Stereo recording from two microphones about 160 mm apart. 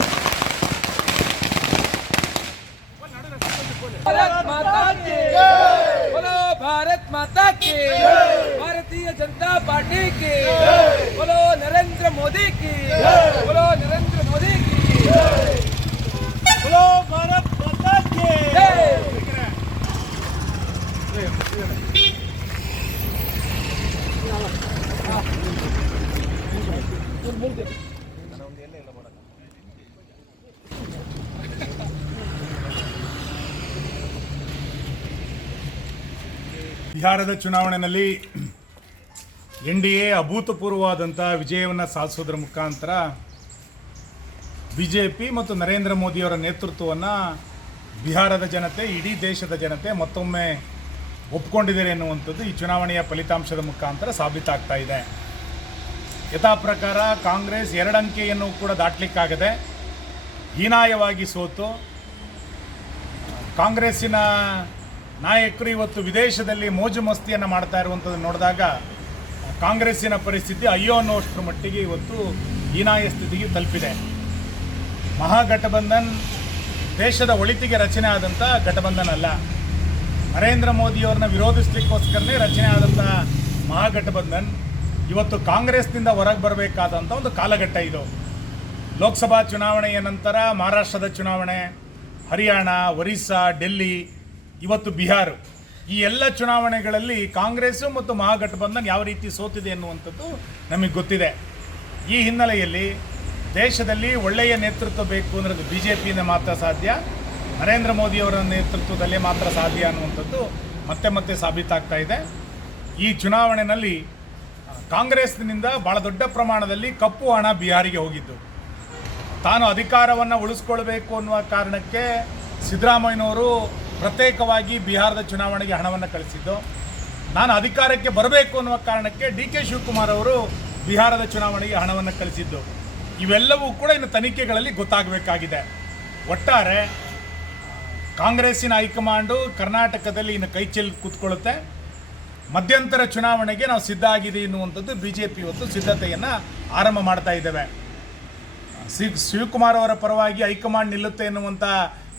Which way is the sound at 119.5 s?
35° left (ahead or behind).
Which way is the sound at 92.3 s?
5° left (ahead or behind).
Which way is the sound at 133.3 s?
30° left (ahead or behind).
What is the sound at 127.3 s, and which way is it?
A man's voice, 30° left (ahead or behind).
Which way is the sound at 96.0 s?
30° left (ahead or behind).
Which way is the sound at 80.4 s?
30° left (ahead or behind).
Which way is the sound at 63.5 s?
30° left (ahead or behind).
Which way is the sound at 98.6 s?
40° left (ahead or behind).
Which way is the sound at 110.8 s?
30° left (ahead or behind).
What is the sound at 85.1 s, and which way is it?
Speech, 30° left (ahead or behind).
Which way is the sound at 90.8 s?
30° left (ahead or behind).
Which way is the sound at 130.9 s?
35° left (ahead or behind).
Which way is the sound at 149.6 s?
20° left (ahead or behind).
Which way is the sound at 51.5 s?
30° left (ahead or behind).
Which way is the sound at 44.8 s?
30° left (ahead or behind).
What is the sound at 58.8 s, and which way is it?
Speech, 5° left (ahead or behind).